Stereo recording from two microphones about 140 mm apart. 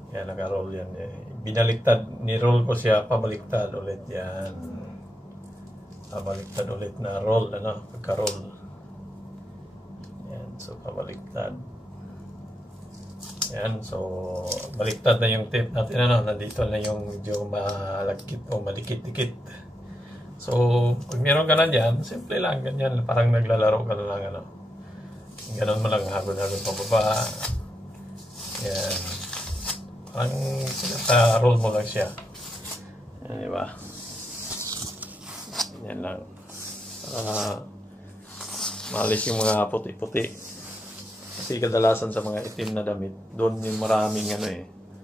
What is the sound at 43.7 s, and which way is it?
A man's voice, centre (ahead or behind).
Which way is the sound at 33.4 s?
Centre (ahead or behind).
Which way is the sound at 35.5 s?
5° left (ahead or behind).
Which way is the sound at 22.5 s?
10° right (ahead or behind).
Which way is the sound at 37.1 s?
Centre (ahead or behind).